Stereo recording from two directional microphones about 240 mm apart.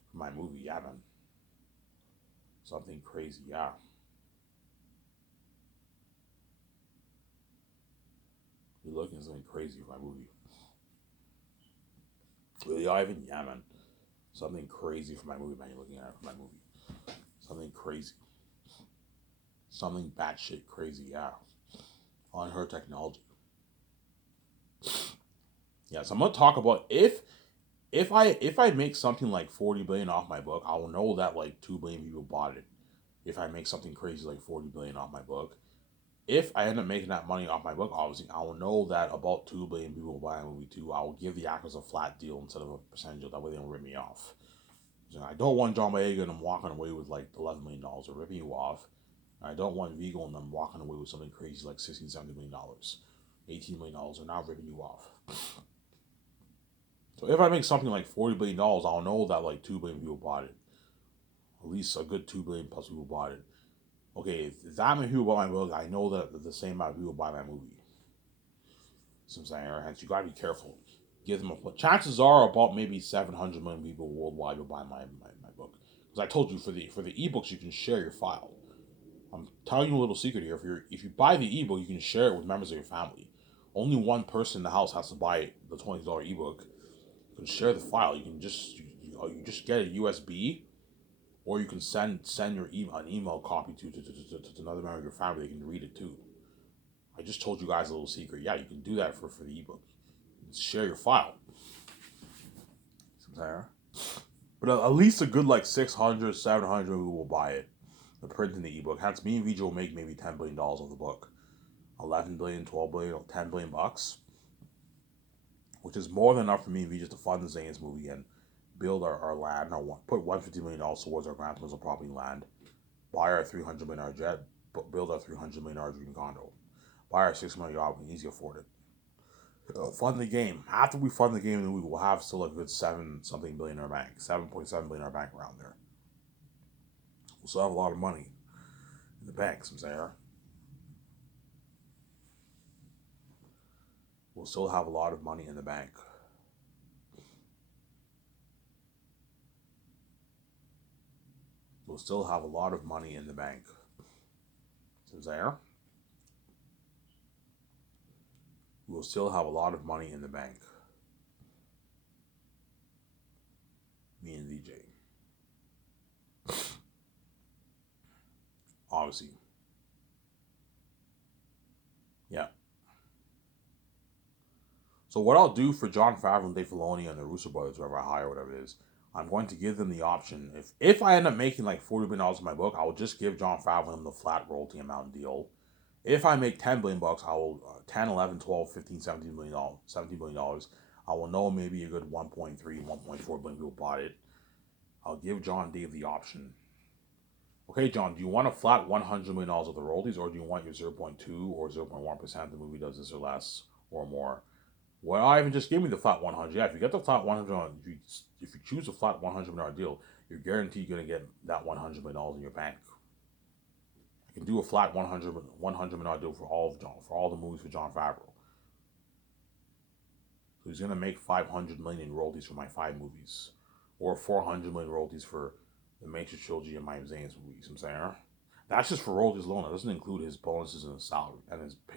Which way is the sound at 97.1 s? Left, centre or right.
Centre.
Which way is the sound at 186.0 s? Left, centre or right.
Centre.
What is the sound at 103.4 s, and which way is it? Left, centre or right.
Speech, centre.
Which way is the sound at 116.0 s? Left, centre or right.
Centre.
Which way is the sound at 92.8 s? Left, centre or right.
Centre.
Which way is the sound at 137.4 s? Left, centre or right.
Right.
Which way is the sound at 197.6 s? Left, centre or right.
Centre.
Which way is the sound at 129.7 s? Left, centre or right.
Centre.